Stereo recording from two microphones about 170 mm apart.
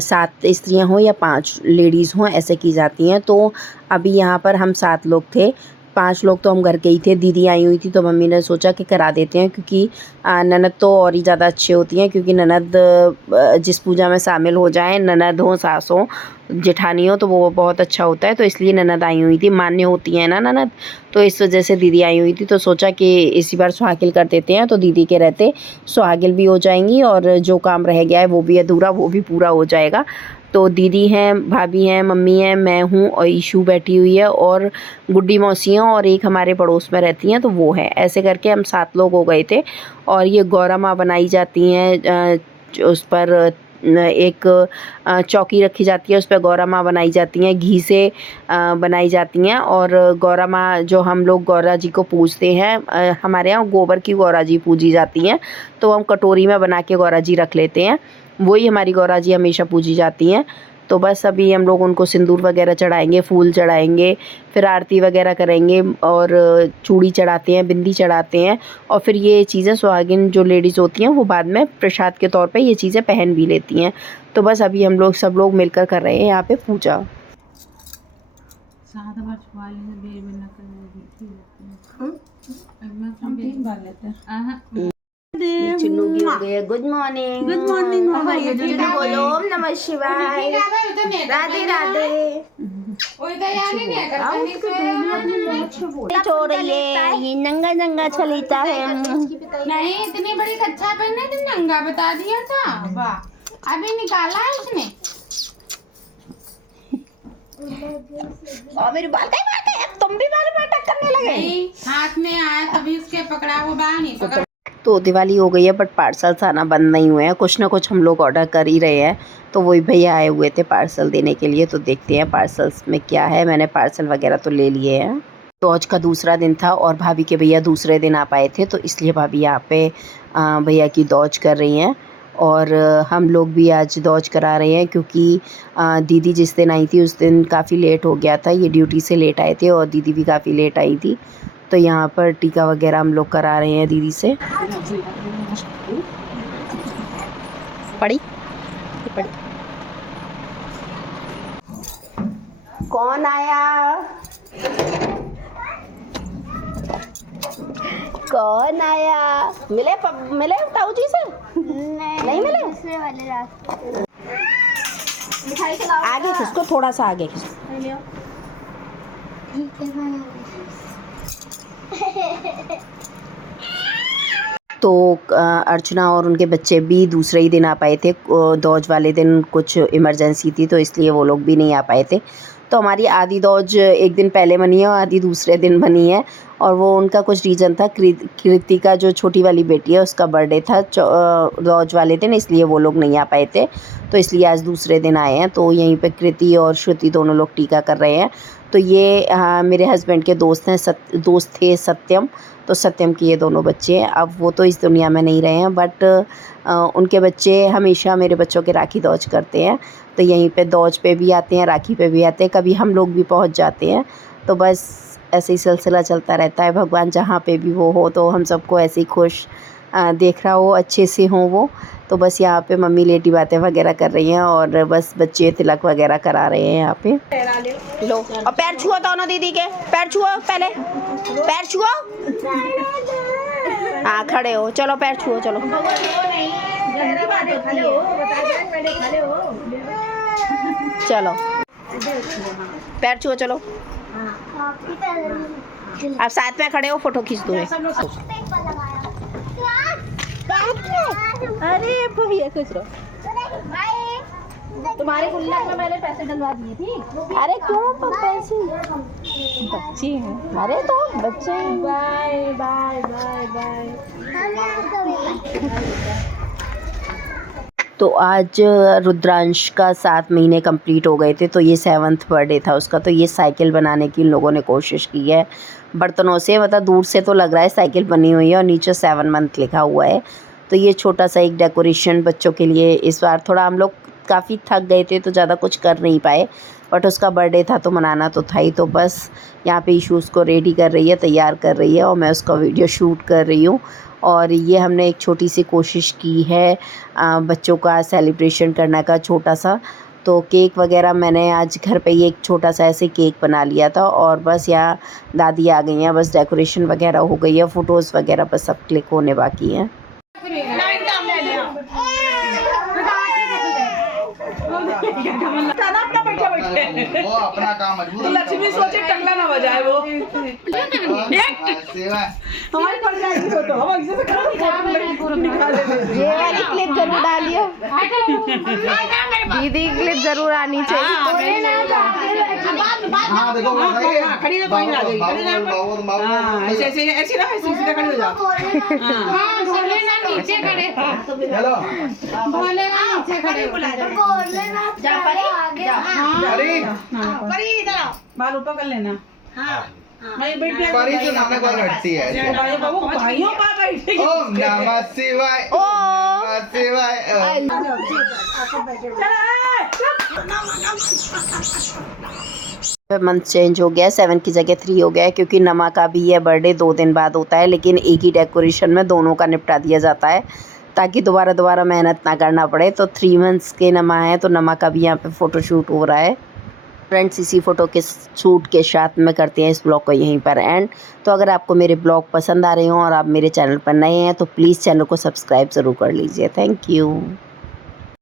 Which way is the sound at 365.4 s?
20° right (ahead or behind).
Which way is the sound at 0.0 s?
15° right (ahead or behind).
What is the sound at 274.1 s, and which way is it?
A woman's voice, 15° right (ahead or behind).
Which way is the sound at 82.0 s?
5° left (ahead or behind).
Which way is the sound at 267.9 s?
10° right (ahead or behind).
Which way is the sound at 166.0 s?
15° left (ahead or behind).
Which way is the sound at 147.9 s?
Centre (ahead or behind).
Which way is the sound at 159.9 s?
35° right (ahead or behind).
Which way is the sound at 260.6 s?
20° right (ahead or behind).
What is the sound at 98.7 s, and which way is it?
Speech, 10° right (ahead or behind).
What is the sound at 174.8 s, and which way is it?
Speech, 20° right (ahead or behind).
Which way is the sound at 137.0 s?
15° right (ahead or behind).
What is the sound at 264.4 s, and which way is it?
A child's voice, 45° left (ahead or behind).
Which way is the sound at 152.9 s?
15° right (ahead or behind).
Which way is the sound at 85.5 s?
10° right (ahead or behind).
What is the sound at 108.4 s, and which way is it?
A child's voice, 55° right (ahead or behind).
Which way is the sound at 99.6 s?
30° left (ahead or behind).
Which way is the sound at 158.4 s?
40° right (ahead or behind).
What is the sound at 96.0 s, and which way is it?
A child's voice, 35° right (ahead or behind).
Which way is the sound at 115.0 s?
15° right (ahead or behind).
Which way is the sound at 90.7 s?
35° right (ahead or behind).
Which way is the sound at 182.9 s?
20° right (ahead or behind).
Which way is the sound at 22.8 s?
5° right (ahead or behind).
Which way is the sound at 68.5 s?
10° right (ahead or behind).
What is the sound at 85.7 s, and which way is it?
A woman's voice, 5° left (ahead or behind).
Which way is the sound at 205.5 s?
20° right (ahead or behind).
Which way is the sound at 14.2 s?
Centre (ahead or behind).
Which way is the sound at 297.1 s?
20° right (ahead or behind).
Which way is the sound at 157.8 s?
15° right (ahead or behind).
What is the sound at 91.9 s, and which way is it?
A child's voice, 20° right (ahead or behind).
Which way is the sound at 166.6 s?
30° left (ahead or behind).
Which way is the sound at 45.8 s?
10° right (ahead or behind).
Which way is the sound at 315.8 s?
25° right (ahead or behind).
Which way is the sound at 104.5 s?
25° right (ahead or behind).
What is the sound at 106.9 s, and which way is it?
Dog, 45° right (ahead or behind).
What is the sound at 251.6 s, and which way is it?
Speech, 55° right (ahead or behind).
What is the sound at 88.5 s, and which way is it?
Speech, 15° right (ahead or behind).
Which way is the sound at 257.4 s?
25° right (ahead or behind).